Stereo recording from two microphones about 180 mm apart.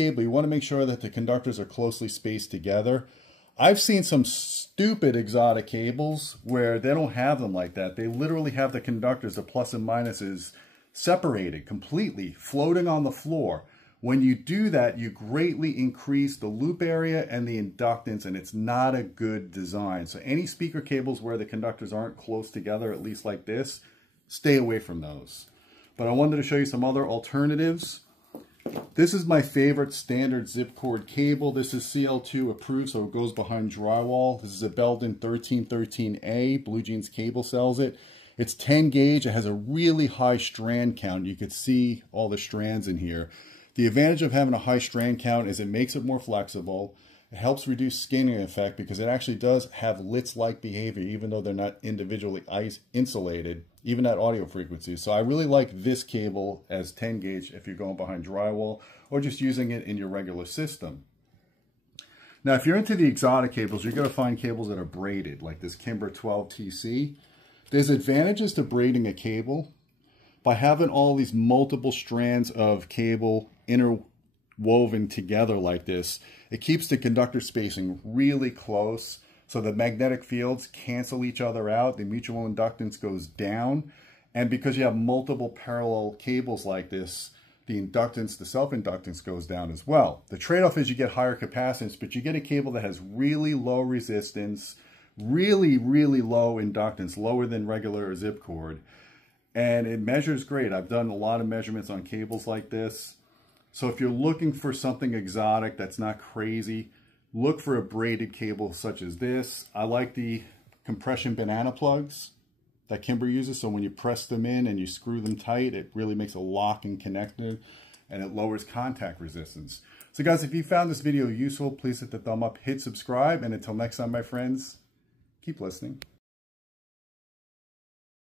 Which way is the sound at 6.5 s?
10° left (ahead or behind).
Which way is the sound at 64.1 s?
10° left (ahead or behind).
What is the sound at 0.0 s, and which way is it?
Speech, 35° left (ahead or behind).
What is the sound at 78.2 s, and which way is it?
Speech, 15° left (ahead or behind).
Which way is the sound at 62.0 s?
15° left (ahead or behind).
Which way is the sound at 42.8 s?
55° left (ahead or behind).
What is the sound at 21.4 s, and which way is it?
Speech, 10° left (ahead or behind).